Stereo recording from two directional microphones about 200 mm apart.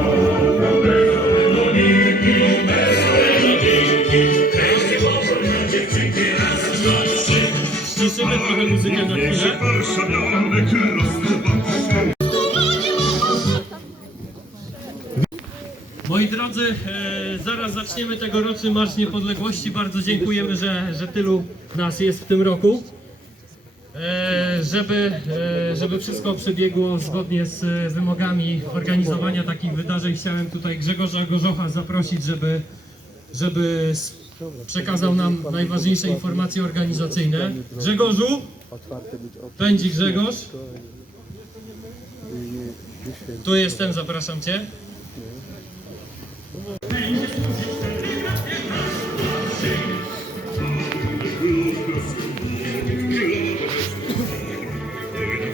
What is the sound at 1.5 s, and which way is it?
Music, 35° left (ahead or behind).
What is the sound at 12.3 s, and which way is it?
Music, 30° left (ahead or behind).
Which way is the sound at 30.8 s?
30° left (ahead or behind).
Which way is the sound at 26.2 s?
10° left (ahead or behind).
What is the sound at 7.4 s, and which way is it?
Music, 10° left (ahead or behind).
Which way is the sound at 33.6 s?
Centre (ahead or behind).